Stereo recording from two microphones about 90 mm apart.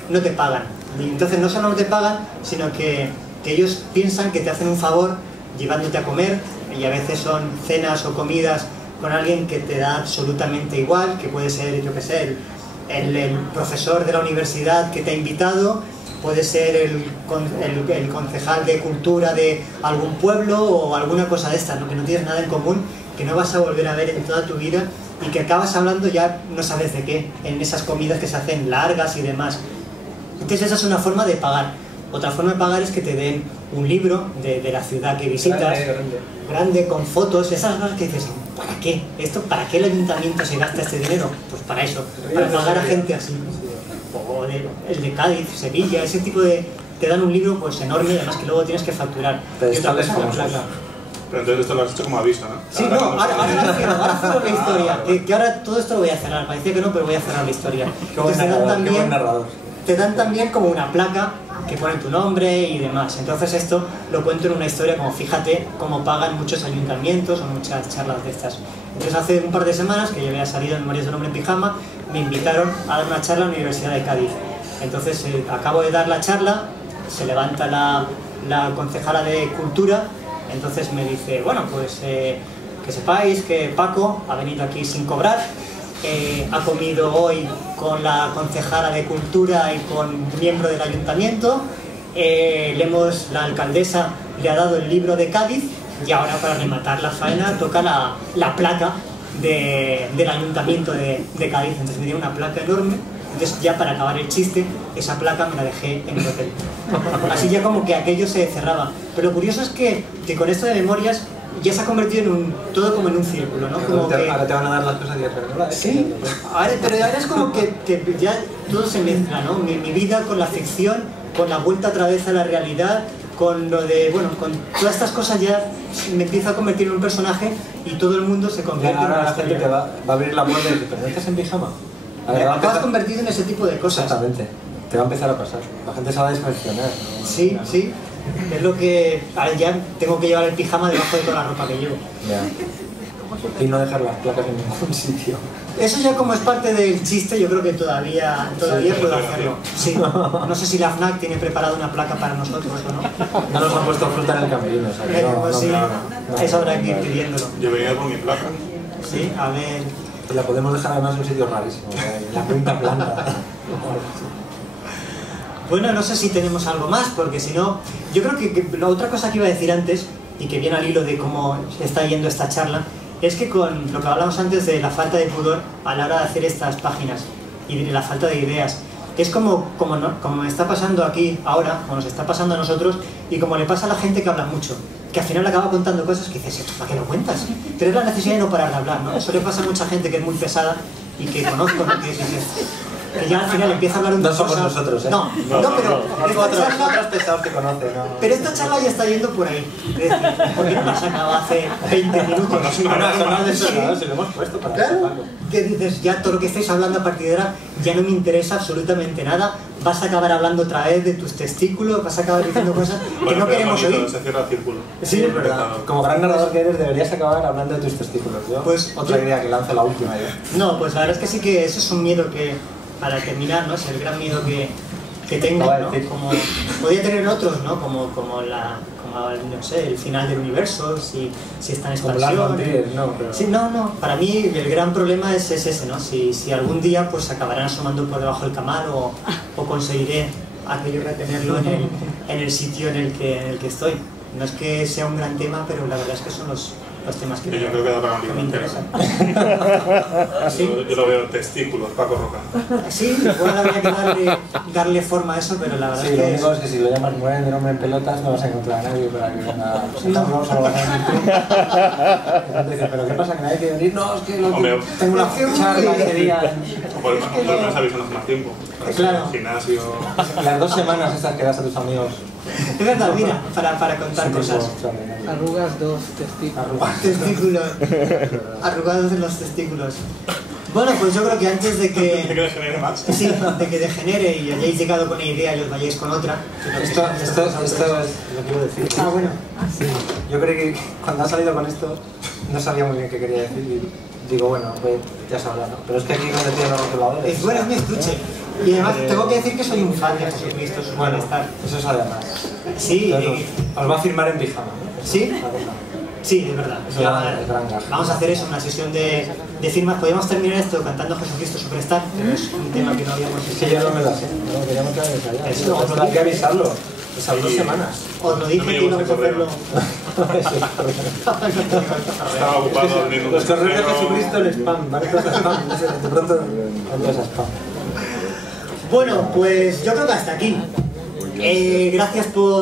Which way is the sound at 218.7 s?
5° right (ahead or behind).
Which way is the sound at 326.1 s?
25° right (ahead or behind).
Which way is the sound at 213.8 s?
10° right (ahead or behind).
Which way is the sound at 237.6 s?
5° right (ahead or behind).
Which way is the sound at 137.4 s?
5° right (ahead or behind).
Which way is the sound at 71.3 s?
10° right (ahead or behind).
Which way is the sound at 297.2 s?
5° right (ahead or behind).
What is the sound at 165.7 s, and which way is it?
Speech, 10° right (ahead or behind).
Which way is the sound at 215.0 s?
10° right (ahead or behind).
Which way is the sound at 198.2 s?
5° right (ahead or behind).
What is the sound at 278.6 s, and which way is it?
A man's voice, 5° right (ahead or behind).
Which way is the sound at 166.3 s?
10° right (ahead or behind).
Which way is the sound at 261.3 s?
5° right (ahead or behind).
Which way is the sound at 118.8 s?
5° right (ahead or behind).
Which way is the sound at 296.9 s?
20° right (ahead or behind).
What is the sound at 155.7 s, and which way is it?
A man's voice, 15° right (ahead or behind).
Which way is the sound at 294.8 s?
15° right (ahead or behind).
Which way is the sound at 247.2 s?
15° right (ahead or behind).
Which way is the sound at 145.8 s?
5° right (ahead or behind).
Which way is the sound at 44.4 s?
10° right (ahead or behind).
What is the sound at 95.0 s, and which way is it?
A man's voice, 5° right (ahead or behind).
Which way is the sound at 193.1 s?
10° right (ahead or behind).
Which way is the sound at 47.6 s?
5° right (ahead or behind).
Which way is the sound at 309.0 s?
5° right (ahead or behind).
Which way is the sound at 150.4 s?
5° right (ahead or behind).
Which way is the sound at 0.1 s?
10° right (ahead or behind).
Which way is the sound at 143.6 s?
10° right (ahead or behind).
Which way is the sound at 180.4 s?
10° right (ahead or behind).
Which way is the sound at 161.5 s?
15° right (ahead or behind).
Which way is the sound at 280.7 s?
10° right (ahead or behind).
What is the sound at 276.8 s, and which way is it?
A man's voice, 10° right (ahead or behind).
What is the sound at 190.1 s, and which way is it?
Speech, 10° right (ahead or behind).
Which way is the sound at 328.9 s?
5° right (ahead or behind).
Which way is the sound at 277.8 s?
20° right (ahead or behind).